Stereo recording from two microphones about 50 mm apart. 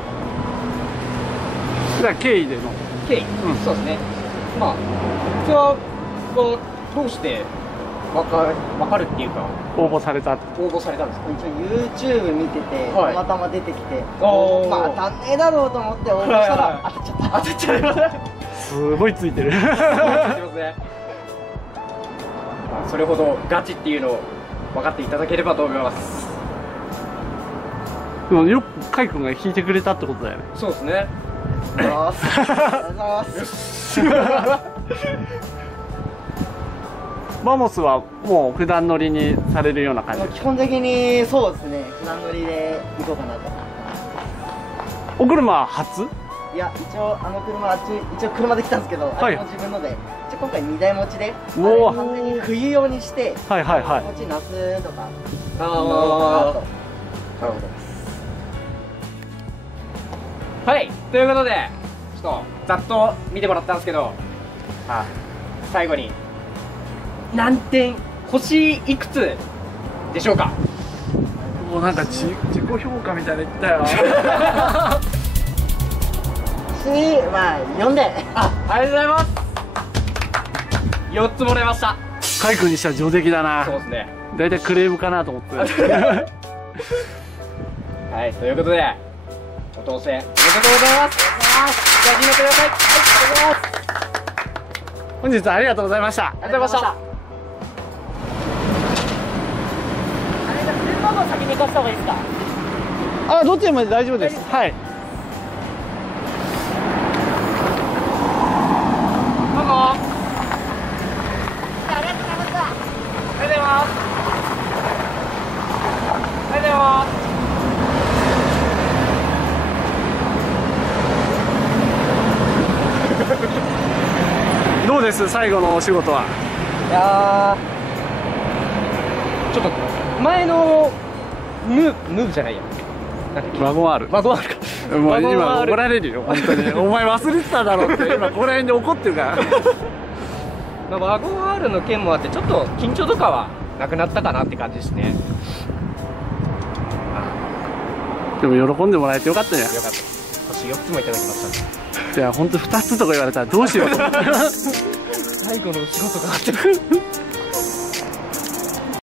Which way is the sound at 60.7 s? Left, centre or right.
Centre.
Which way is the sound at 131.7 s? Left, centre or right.
Centre.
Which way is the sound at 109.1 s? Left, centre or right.
Left.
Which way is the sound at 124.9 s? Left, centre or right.
Centre.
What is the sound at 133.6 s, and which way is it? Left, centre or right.
Speech, centre.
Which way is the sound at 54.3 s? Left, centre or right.
Centre.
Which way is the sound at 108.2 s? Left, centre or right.
Centre.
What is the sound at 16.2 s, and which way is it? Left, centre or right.
Speech, centre.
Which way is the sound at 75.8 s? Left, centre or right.
Centre.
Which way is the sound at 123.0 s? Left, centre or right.
Centre.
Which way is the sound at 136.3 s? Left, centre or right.
Centre.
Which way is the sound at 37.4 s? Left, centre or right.
Centre.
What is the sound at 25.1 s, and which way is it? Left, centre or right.
Speech, centre.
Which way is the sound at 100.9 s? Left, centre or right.
Left.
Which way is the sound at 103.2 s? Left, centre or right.
Centre.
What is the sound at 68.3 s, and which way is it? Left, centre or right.
Speech, centre.